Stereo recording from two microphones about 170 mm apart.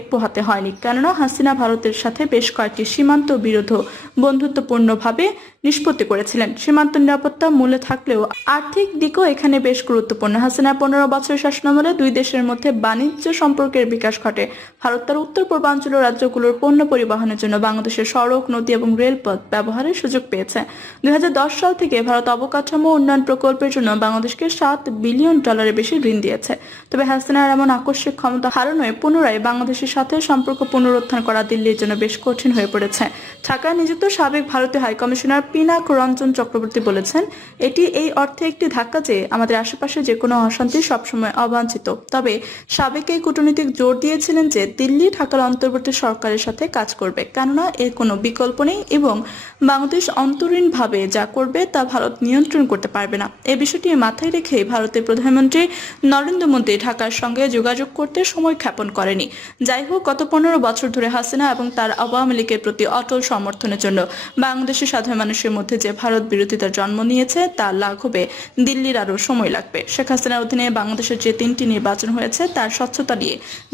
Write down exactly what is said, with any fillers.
পোহাতে হয়নি, কেননা হাসিনা ভারতের সাথে বেশ কয়েকটি সীমান্ত বিরোধ বন্ধুত্বপূর্ণভাবে নিষ্পত্তি করেছিলেন। সীমান্ত নিরাপত্তা মূলে থাকলেও আর্থিক দিকও এখানে বেশ গুরুত্বপূর্ণ। হাসিনা পনেরো বছরের শাসনামলে দুই দেশের মধ্যে বাণিজ্য সম্পর্কের বিকাশ ঘটে। ভারত তার উত্তর পূর্বাঞ্চলীয় রাজ্যগুলোর পণ্য পরিবহনের জন্য বাংলাদেশের সড়ক, নদী এবং রেলপথ ব্যবহারের সুযোগ পেয়েছে। দুই হাজার দশ সাল থেকে ভারত অবকাঠামো উন্নয়ন প্রকল্পের জন্য বাংলাদেশকে সাত বিলিয়ন ডলারের বেশি ঋণ দিয়েছে। তবে হাসিনার এমন আকস্মিক ক্ষমতা হারানোয় পুনরায় বাংলাদেশের সাথে সম্পর্ক পুনরুত্থান করা দিল্লির জন্য বেশ কঠিন হয়ে পড়েছে। ঢাকায় নিযুক্ত সাবেক ভারতীয় হাইকমিশনার পিনাক রঞ্জন চক্রবর্তী বলেছেন, এটি এই অর্থে একটি ধাক্কা যে আমাদের আশেপাশে যে কোনো অশান্তি সবসময় অবাঞ্ছিত। তবে সাবেক এই কূটনীতিক জোর দিয়েছিলেন যে দিল্লি ঢাকার অন্তর্বর্তী সরকারের সাথে কাজ করবে, কেননা এর কোনো বিকল্প নেই এবং বাংলাদেশ অন্তরীণভাবে যা করবে তা ভারত নিয়ন্ত্রণ করতে পারবে না। এই বিষয়টি মাথায় রেখে ভারতের প্রধানমন্ত্রী নরেন্দ্র মোদী ঢাকার সঙ্গে যোগাযোগ করতে সময় ক্ষেপণ করেনি। যাই হোক, গত পনেরো বছর ধরে হাসিনা এবং তার আওয়ামী লীগের প্রতি অটল সমর্থনের জন্য বাংলাদেশের সাধারণ মানুষের মধ্যে যে ভারত বিরোধিতার জন্ম নিয়েছে তা লাঘবে দিল্লির আরো সময় লাগবে। শেখ হাসিনার অধীনে বাংলাদেশের যে তিনটি নির্বাচন হয়েছে তার স্বচ্ছতা নিয়ে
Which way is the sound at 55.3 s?
Centre (ahead or behind).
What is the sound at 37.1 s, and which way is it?
Speech, 10° left (ahead or behind).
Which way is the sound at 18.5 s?
10° left (ahead or behind).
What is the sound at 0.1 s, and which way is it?
Speech, 10° left (ahead or behind).